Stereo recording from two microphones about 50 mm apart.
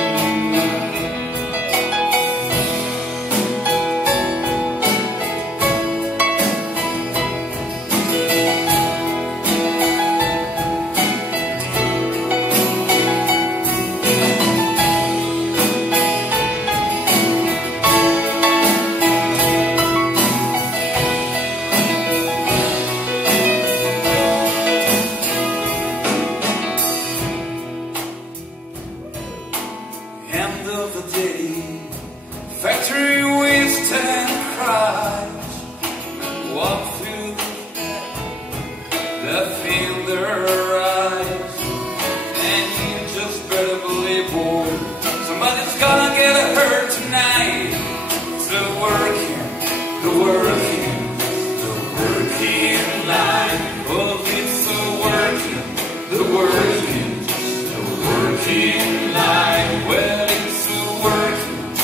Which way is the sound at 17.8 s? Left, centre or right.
Right.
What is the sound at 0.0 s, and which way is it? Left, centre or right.
Music, right.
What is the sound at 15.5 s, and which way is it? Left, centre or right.
Music, right.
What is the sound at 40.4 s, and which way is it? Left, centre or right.
Music, right.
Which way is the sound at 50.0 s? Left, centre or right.
Right.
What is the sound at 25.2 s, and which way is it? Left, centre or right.
Music, right.